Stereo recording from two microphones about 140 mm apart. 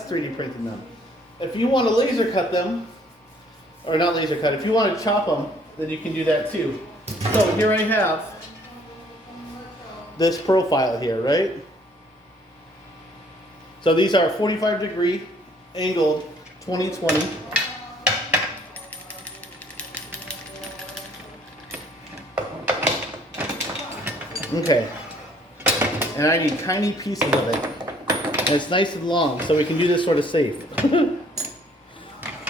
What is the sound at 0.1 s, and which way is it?
A man's voice, 30° left (ahead or behind).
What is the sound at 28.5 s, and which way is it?
Speech, 35° left (ahead or behind).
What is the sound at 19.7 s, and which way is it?
Coin, 10° left (ahead or behind).